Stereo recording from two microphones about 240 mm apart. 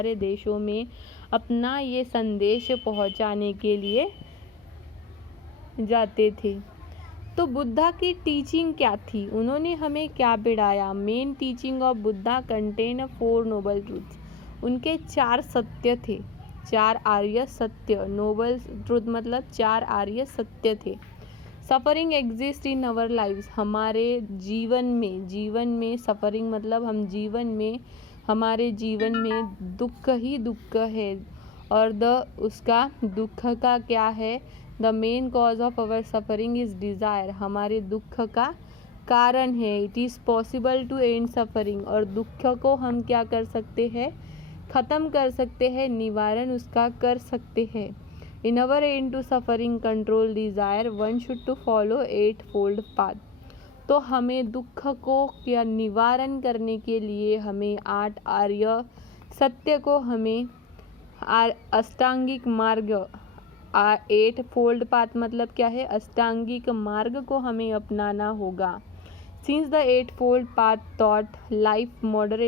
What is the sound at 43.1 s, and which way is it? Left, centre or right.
A woman's voice, centre.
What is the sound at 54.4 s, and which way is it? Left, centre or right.
Speech, centre.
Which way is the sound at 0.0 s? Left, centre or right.
Centre.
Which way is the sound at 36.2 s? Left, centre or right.
Centre.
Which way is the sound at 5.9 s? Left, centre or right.
Centre.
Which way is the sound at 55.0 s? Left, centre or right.
Left.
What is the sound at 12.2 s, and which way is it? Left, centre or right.
Speech, centre.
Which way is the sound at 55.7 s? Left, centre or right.
Centre.